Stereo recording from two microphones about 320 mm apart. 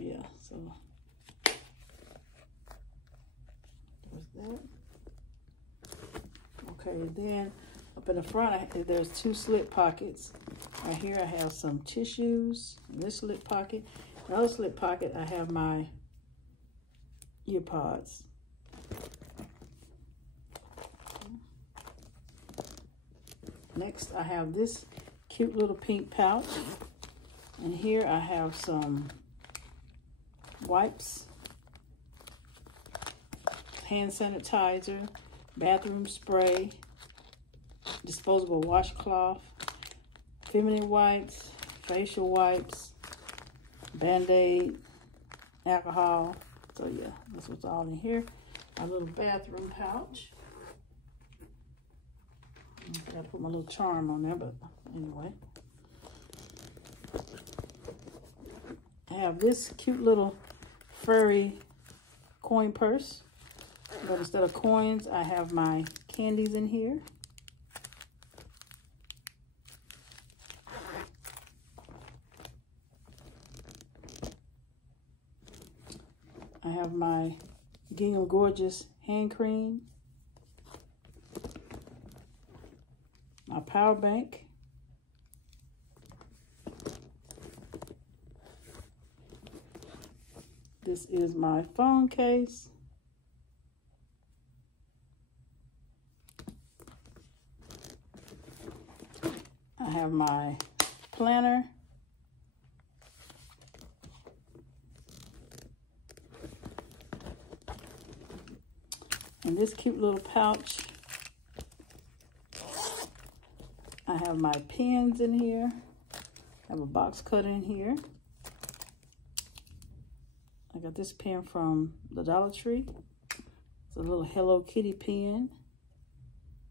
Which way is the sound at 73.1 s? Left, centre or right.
Centre.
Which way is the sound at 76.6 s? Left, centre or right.
Centre.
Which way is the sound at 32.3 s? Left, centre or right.
Centre.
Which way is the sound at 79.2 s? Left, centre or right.
Centre.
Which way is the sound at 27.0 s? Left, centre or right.
Centre.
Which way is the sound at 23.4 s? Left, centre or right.
Centre.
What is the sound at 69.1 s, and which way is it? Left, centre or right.
Crushing, centre.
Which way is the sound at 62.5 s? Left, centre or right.
Centre.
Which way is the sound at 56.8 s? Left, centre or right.
Centre.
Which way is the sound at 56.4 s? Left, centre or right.
Centre.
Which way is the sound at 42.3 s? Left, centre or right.
Centre.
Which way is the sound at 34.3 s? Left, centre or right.
Centre.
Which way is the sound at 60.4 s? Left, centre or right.
Centre.